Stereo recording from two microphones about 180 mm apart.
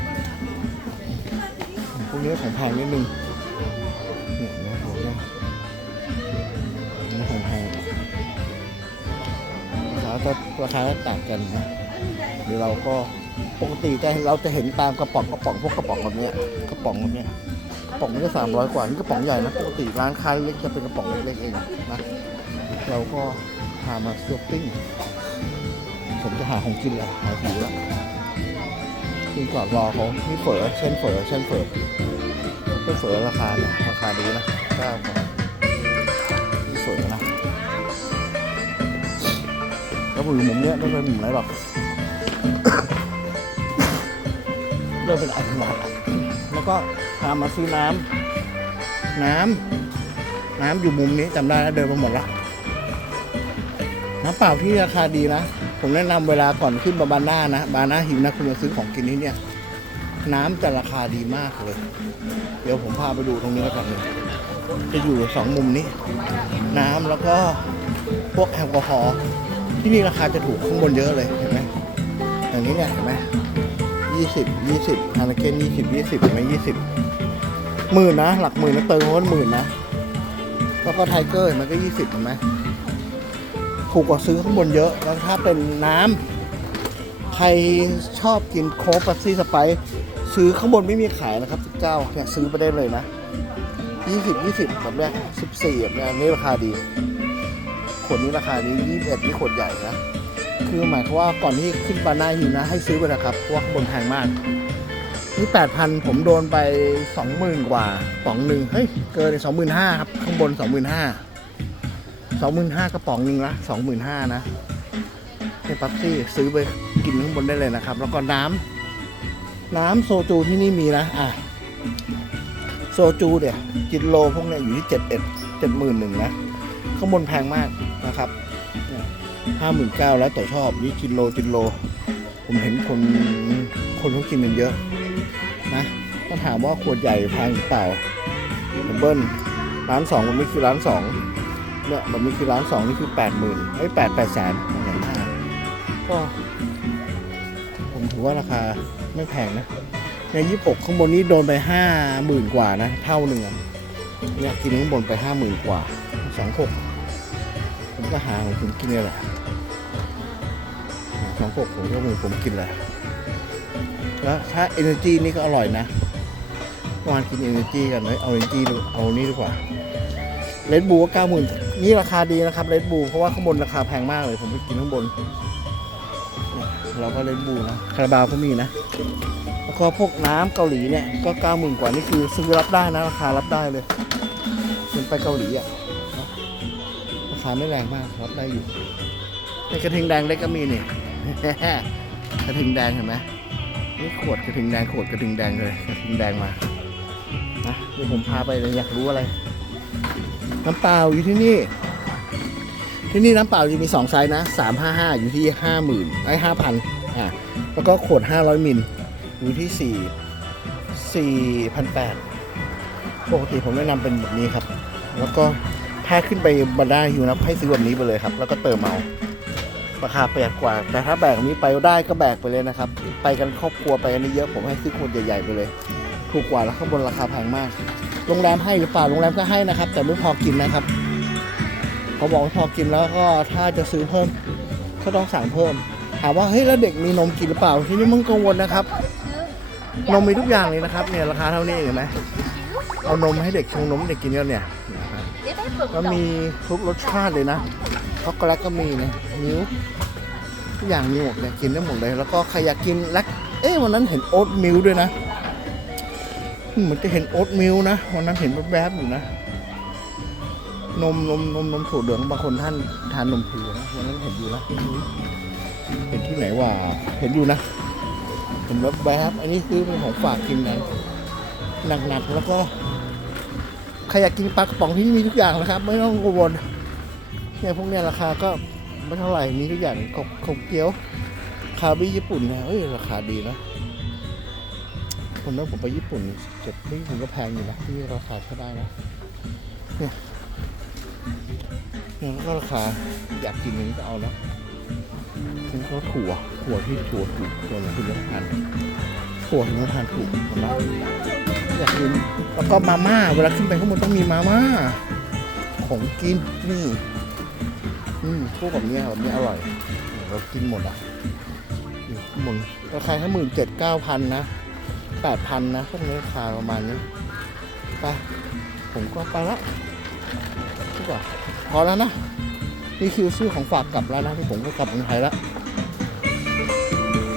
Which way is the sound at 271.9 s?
40° right (ahead or behind).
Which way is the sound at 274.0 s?
20° right (ahead or behind).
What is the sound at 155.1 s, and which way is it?
Speech, 35° right (ahead or behind).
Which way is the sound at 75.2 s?
25° right (ahead or behind).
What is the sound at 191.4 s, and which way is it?
Speech, 20° left (ahead or behind).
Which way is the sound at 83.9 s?
25° right (ahead or behind).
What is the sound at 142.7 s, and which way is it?
Speech, 35° right (ahead or behind).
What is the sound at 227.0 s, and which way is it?
Speech, 20° right (ahead or behind).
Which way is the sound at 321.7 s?
30° right (ahead or behind).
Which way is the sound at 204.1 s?
25° right (ahead or behind).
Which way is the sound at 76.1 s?
45° right (ahead or behind).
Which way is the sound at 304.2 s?
60° right (ahead or behind).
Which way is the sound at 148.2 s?
50° right (ahead or behind).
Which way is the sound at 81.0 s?
30° right (ahead or behind).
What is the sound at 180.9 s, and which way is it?
Speech, 50° right (ahead or behind).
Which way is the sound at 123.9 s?
50° right (ahead or behind).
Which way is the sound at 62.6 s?
35° right (ahead or behind).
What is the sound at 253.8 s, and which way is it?
Speech, 30° right (ahead or behind).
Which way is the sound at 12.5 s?
30° right (ahead or behind).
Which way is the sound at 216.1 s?
50° right (ahead or behind).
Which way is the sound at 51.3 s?
50° right (ahead or behind).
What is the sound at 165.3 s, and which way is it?
Speech, 45° right (ahead or behind).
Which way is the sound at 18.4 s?
20° right (ahead or behind).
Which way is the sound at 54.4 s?
45° right (ahead or behind).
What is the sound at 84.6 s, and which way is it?
Speech, 50° right (ahead or behind).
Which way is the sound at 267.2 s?
35° right (ahead or behind).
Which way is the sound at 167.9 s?
60° right (ahead or behind).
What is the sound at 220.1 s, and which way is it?
Speech, 40° right (ahead or behind).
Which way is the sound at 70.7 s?
50° right (ahead or behind).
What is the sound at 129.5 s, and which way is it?
Speech, 45° right (ahead or behind).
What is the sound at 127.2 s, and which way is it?
Speech, 40° right (ahead or behind).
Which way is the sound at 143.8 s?
50° right (ahead or behind).